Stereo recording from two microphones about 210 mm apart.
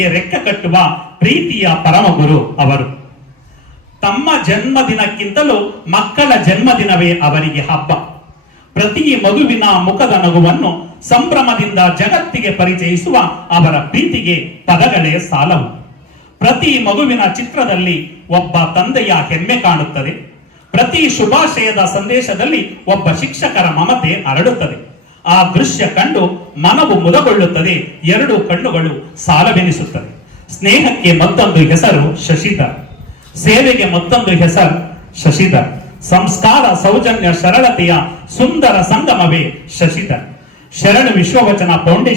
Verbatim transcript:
ರೆಕ್ಕ ಕಟ್ಟುವ ಪ್ರೀತಿಯ ಪರಮ ಗುರು ಅವರು. ತಮ್ಮ ಜನ್ಮದಿನಕ್ಕಿಂತಲೂ ಮಕ್ಕಳ ಜನ್ಮದಿನವೇ ಅವರಿಗೆ ಹಬ್ಬ. ಪ್ರತಿ ಮಗುವಿನ ಮುಖದ ನಗುವನ್ನು ಸಂಭ್ರಮದಿಂದ ಜಗತ್ತಿಗೆ ಪರಿಚಯಿಸುವ ಅವರ ಪ್ರೀತಿಗೆ ಪದಗಳೇ ಸಾಲವು. ಪ್ರತಿ ಮಗುವಿನ ಚಿತ್ರದಲ್ಲಿ ಒಬ್ಬ ತಂದೆಯ ಹೆಮ್ಮೆ ಕಾಣುತ್ತದೆ. ಪ್ರತಿ ಶುಭಾಶಯದ ಸಂದೇಶದಲ್ಲಿ ಒಬ್ಬ ಶಿಕ್ಷಕರ ಮಮತೆ ಹರಡುತ್ತದೆ. ಆ ದೃಶ್ಯ ಕಂಡು ಮನವು ಮುದಗೊಳ್ಳುತ್ತದೆ, ಎರಡು ಕಣ್ಣುಗಳು ಸಾಲವೆನಿಸುತ್ತದೆ. ಸ್ನೇಹಕ್ಕೆ ಮತ್ತೊಂದು ಹೆಸರು ಶಶಿಧರ್, ಸೇವೆಗೆ ಮತ್ತೊಂದು ಹೆಸರು ಶಶಿಧರ್. ಸಂಸ್ಕಾರ, ಸೌಜನ್ಯ, ಸರಳತೆಯ ಸುಂದರ ಸಂಗಮವೇ ಶಶಿಧರ್. ಶರಣ ವಿಶ್ವವಚನ ಫೌಂಡೇಶನ್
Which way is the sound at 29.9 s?
35° left (ahead or behind).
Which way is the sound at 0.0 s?
35° left (ahead or behind).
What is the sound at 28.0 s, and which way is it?
A man's voice, 35° left (ahead or behind).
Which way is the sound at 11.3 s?
35° left (ahead or behind).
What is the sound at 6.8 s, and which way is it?
Speech, 35° left (ahead or behind).